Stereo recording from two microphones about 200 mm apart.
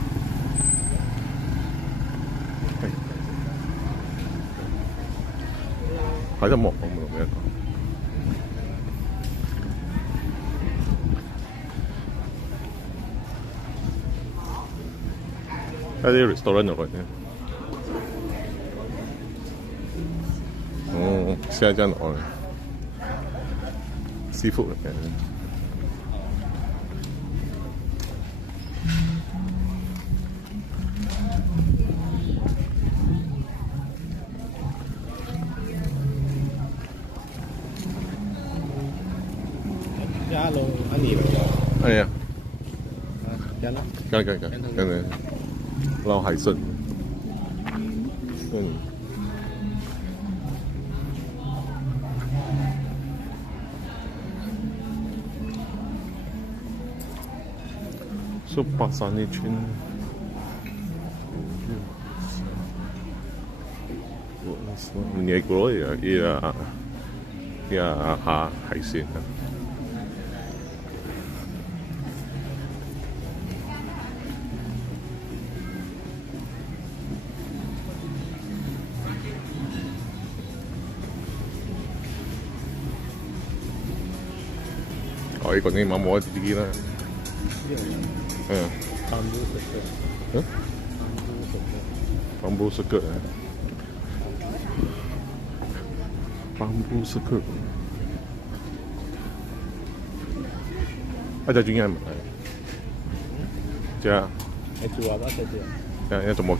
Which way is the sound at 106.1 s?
5° right (ahead or behind).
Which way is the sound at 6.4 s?
10° right (ahead or behind).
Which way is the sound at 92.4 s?
5° right (ahead or behind).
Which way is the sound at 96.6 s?
Centre (ahead or behind).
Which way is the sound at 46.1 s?
20° right (ahead or behind).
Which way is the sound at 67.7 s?
10° right (ahead or behind).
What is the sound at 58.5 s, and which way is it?
Speech, 15° right (ahead or behind).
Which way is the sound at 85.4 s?
10° right (ahead or behind).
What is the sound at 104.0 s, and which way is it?
A man's voice, 10° right (ahead or behind).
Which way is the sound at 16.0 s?
10° right (ahead or behind).